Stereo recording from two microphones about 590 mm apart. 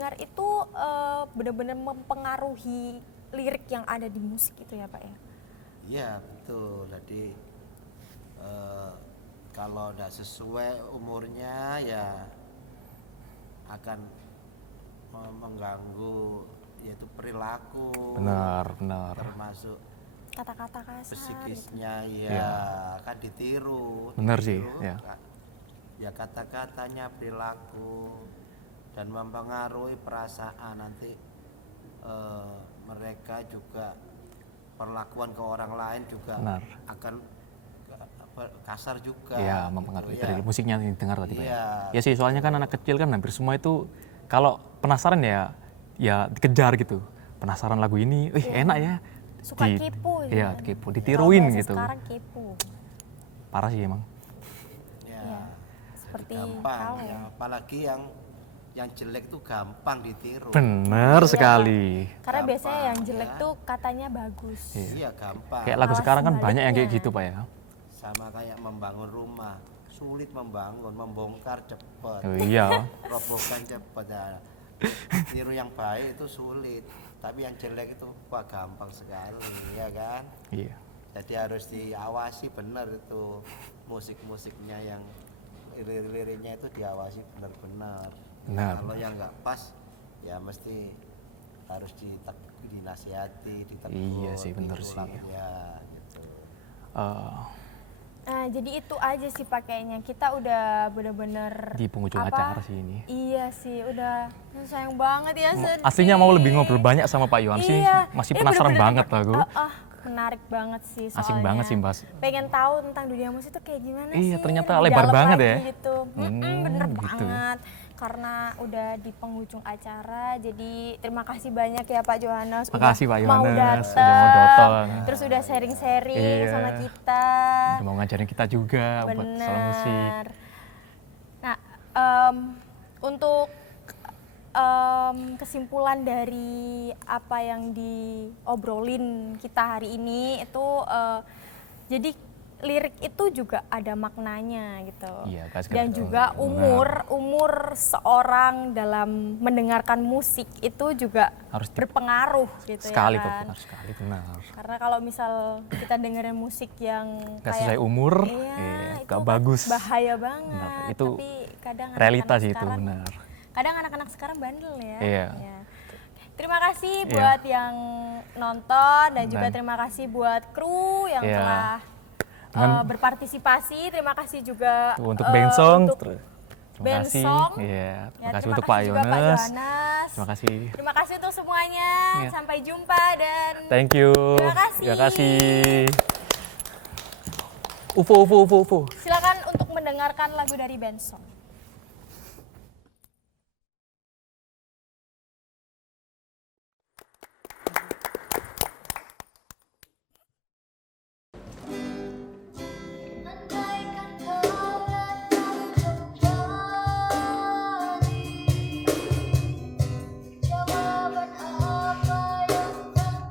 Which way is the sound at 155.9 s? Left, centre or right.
Left.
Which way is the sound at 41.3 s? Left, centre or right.
Left.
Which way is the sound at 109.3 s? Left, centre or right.
Left.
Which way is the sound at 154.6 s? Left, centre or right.
Left.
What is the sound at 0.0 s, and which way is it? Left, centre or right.
Speech, left.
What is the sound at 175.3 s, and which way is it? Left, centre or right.
Speech, right.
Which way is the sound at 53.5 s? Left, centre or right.
Right.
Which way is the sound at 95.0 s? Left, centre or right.
Left.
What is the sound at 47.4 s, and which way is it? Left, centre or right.
Speech, right.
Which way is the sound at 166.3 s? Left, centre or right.
Left.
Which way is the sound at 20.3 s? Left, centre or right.
Left.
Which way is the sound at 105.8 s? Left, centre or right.
Right.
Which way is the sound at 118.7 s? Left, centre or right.
Left.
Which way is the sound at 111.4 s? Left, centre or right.
Right.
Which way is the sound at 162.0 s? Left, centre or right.
Right.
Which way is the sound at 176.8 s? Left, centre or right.
Left.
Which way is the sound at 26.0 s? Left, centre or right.
Left.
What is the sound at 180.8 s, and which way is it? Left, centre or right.
A woman's voice, left.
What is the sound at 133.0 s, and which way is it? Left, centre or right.
Speech, left.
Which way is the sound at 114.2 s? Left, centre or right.
Right.